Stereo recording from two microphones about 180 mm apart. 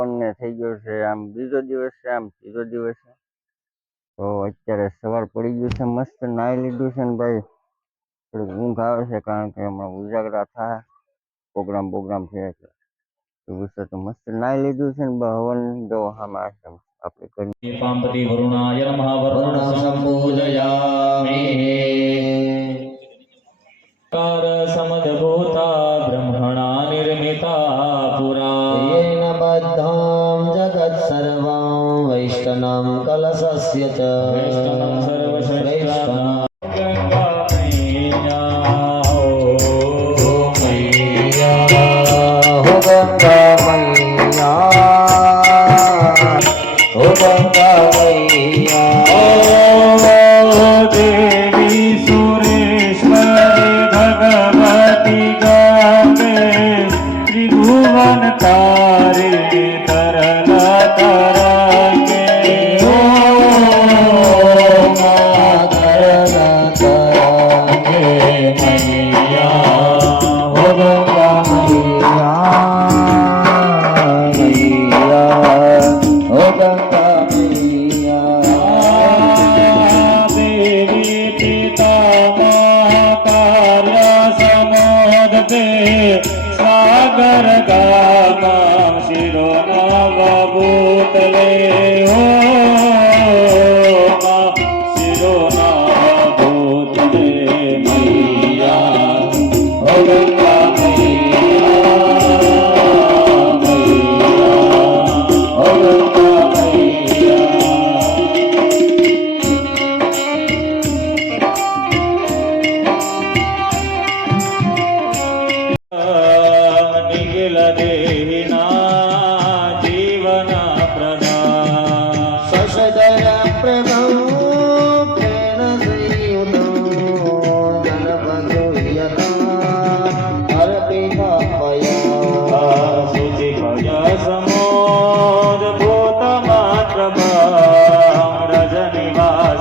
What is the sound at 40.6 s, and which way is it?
Music, 60° left (ahead or behind).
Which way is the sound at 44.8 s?
Centre (ahead or behind).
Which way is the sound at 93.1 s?
50° right (ahead or behind).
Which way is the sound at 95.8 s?
45° right (ahead or behind).